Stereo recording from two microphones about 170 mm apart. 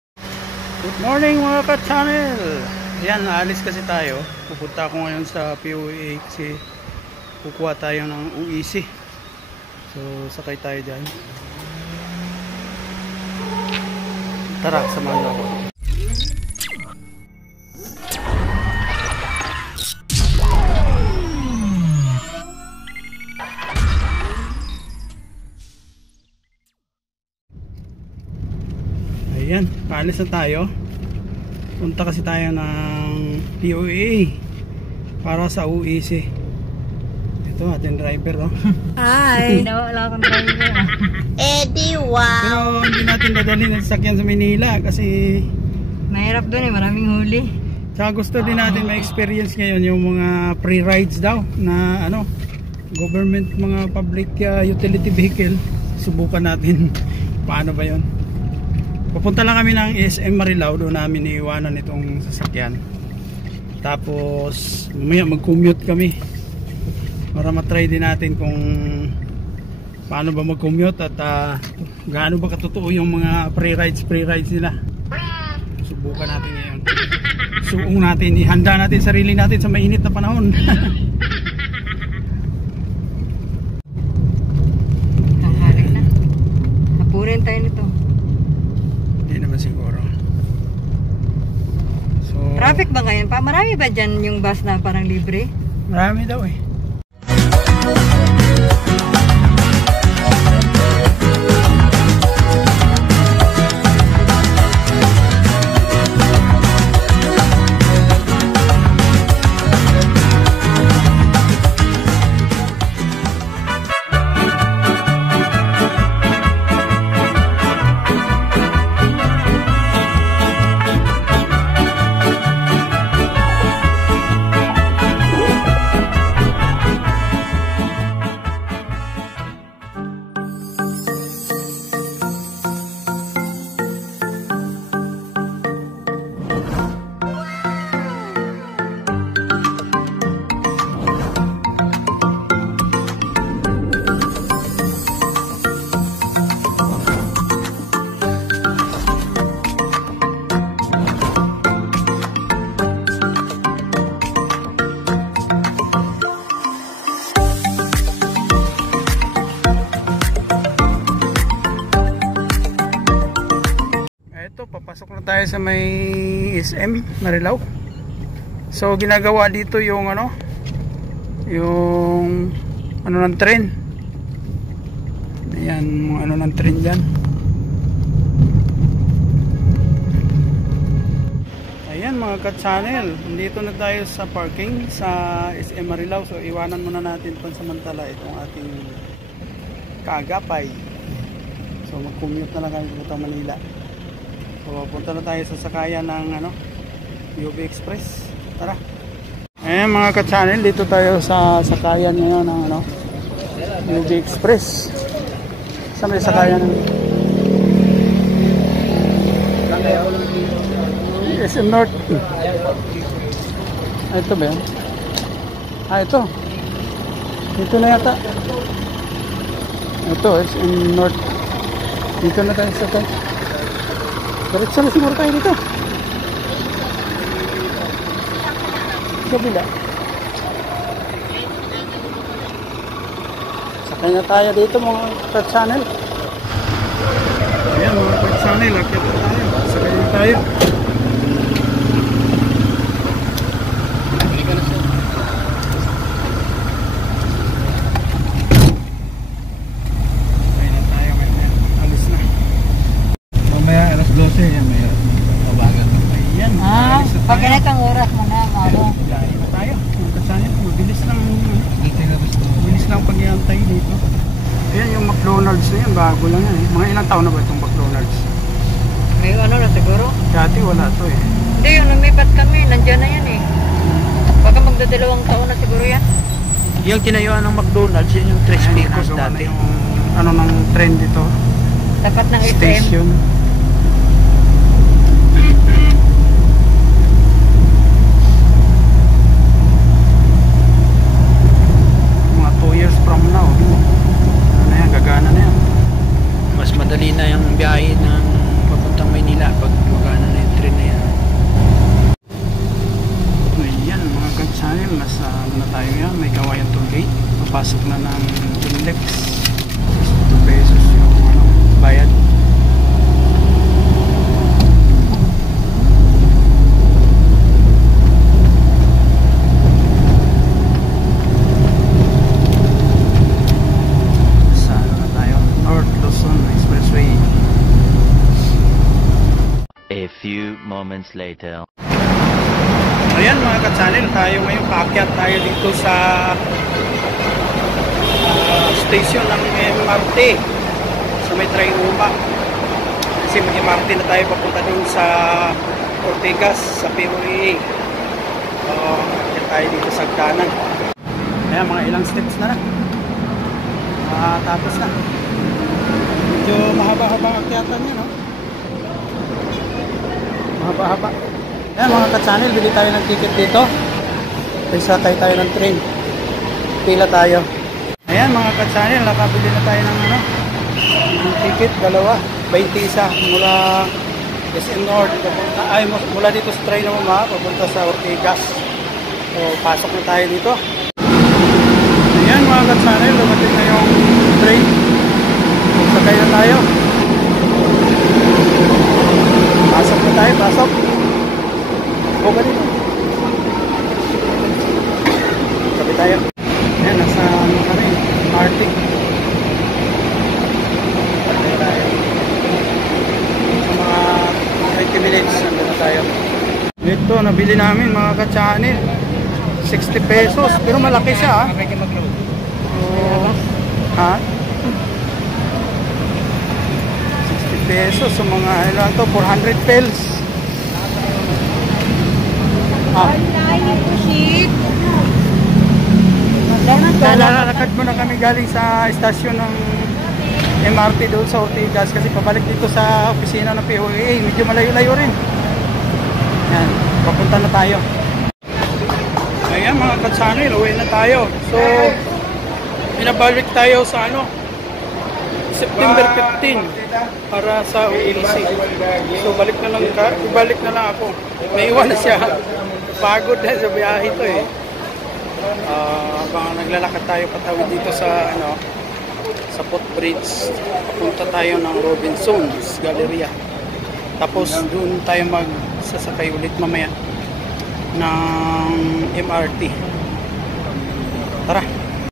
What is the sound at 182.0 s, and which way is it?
Speech, 15° right (ahead or behind).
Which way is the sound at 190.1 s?
15° right (ahead or behind).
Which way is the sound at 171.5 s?
5° left (ahead or behind).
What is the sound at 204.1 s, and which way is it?
Speech, 15° left (ahead or behind).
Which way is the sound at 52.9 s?
Centre (ahead or behind).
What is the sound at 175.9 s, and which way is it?
Speech, 40° left (ahead or behind).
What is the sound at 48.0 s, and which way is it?
Speech, 10° right (ahead or behind).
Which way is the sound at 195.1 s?
15° right (ahead or behind).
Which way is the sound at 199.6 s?
Centre (ahead or behind).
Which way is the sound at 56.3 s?
15° right (ahead or behind).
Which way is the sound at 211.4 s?
10° left (ahead or behind).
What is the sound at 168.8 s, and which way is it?
Speech, 20° left (ahead or behind).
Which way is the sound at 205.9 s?
20° left (ahead or behind).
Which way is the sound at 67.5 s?
10° right (ahead or behind).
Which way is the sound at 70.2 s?
10° right (ahead or behind).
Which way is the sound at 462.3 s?
Centre (ahead or behind).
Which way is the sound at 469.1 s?
Centre (ahead or behind).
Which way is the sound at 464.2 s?
Centre (ahead or behind).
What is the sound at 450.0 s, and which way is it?
Speech, 5° right (ahead or behind).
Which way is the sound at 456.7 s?
5° right (ahead or behind).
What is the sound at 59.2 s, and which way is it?
Speech, 10° right (ahead or behind).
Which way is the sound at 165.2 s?
25° left (ahead or behind).